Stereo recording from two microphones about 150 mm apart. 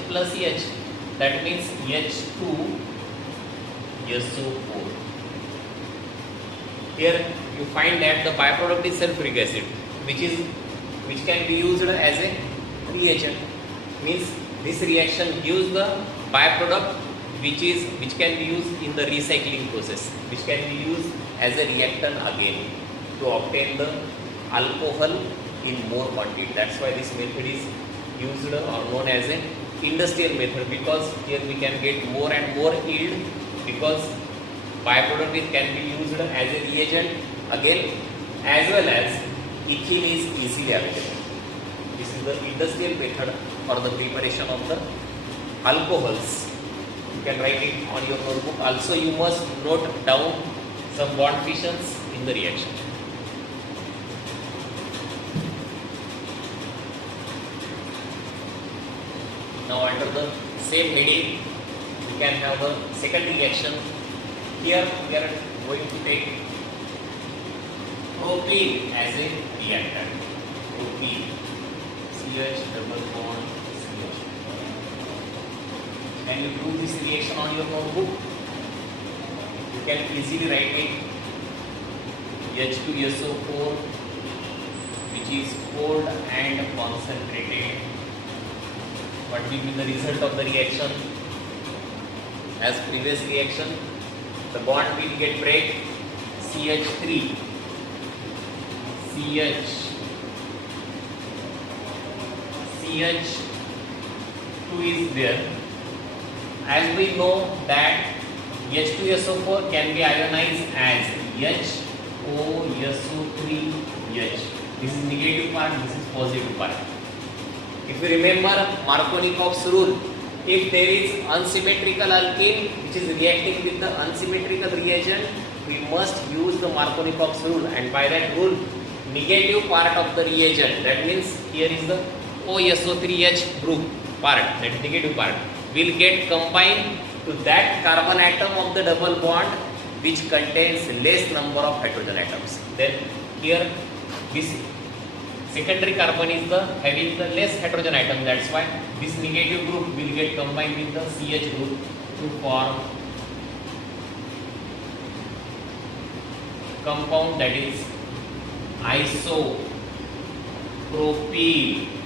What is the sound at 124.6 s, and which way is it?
A man's voice, 20° right (ahead or behind).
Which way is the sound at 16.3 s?
10° right (ahead or behind).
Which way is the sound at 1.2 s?
Centre (ahead or behind).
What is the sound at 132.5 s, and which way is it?
A man's voice, centre (ahead or behind).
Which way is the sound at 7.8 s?
10° right (ahead or behind).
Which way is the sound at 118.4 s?
25° right (ahead or behind).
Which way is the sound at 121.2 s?
25° right (ahead or behind).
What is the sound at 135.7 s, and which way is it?
A man's voice, 5° right (ahead or behind).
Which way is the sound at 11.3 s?
15° right (ahead or behind).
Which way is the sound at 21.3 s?
20° right (ahead or behind).